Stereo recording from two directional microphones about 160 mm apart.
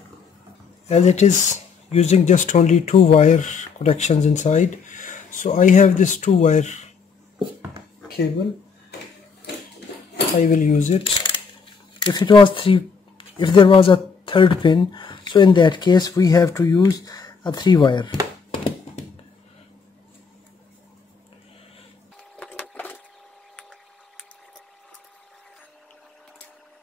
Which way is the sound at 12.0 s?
30° left (ahead or behind).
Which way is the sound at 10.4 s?
55° left (ahead or behind).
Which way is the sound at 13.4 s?
30° left (ahead or behind).